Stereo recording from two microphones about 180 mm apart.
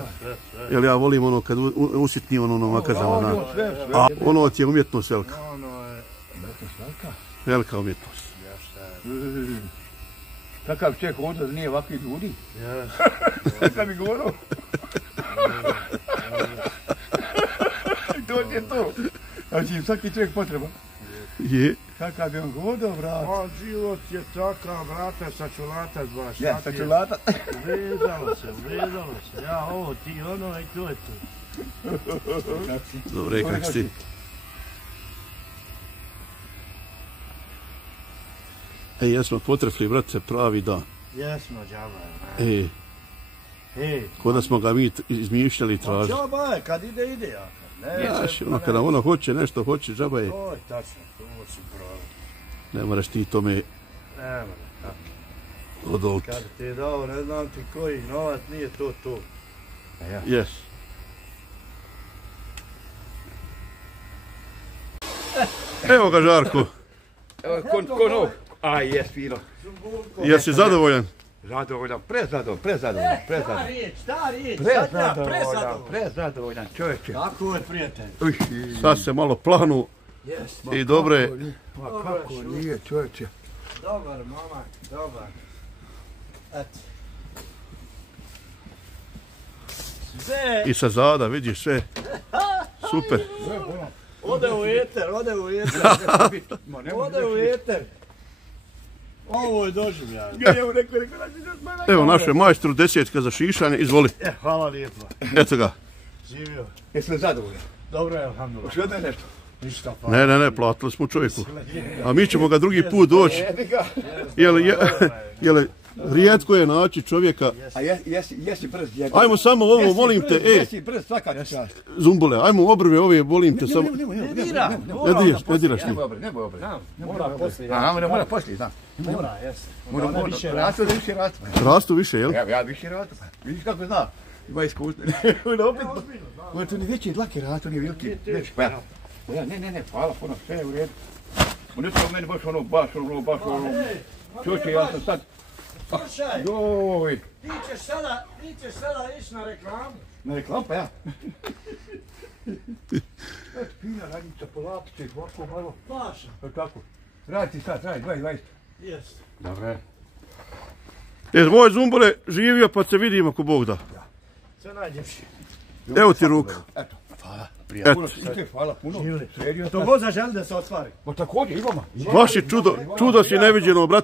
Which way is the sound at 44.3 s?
25° right (ahead or behind).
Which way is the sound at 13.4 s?
Centre (ahead or behind).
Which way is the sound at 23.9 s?
10° right (ahead or behind).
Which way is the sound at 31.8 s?
10° left (ahead or behind).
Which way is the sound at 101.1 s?
10° left (ahead or behind).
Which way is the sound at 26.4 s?
10° left (ahead or behind).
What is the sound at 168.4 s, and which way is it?
Speech, 35° left (ahead or behind).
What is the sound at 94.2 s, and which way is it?
Speech, 25° right (ahead or behind).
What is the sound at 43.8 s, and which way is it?
Speech, 10° right (ahead or behind).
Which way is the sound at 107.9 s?
20° right (ahead or behind).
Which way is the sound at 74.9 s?
20° right (ahead or behind).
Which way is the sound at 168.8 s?
20° left (ahead or behind).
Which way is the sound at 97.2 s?
30° right (ahead or behind).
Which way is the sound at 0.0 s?
5° right (ahead or behind).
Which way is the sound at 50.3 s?
15° right (ahead or behind).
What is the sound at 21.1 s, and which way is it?
Electric shaver, 5° left (ahead or behind).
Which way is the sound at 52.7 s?
25° right (ahead or behind).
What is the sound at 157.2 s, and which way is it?
Speech, 5° left (ahead or behind).